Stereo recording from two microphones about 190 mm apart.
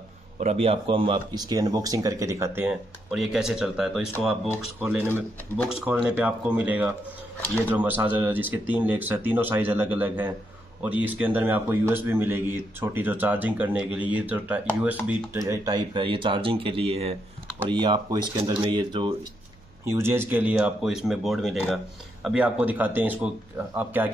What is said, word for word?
और अभी आपको हम आप इसकी अनबॉक्सिंग करके दिखाते हैं और ये कैसे चलता है। तो इसको आप बॉक्स खोलने में बॉक्स खोलने पे आपको मिलेगा ये जो मसाजर है, जिसके तीन लेग्स है, तीनों साइज़ अलग अलग हैं। और ये इसके अंदर में आपको यूएसबी मिलेगी छोटी, जो चार्जिंग करने के लिए। ये जो यूएसबी टाइप है, ये चार्जिंग के लिए है। और ये आपको इसके अंदर में ये जो यूजेज के लिए आपको इसमें बोर्ड मिलेगा। अभी आपको दिखाते हैं इसको आप क्या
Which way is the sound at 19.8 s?
15° right (ahead or behind).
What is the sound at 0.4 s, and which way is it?
Speech, 35° right (ahead or behind).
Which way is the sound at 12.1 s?
10° right (ahead or behind).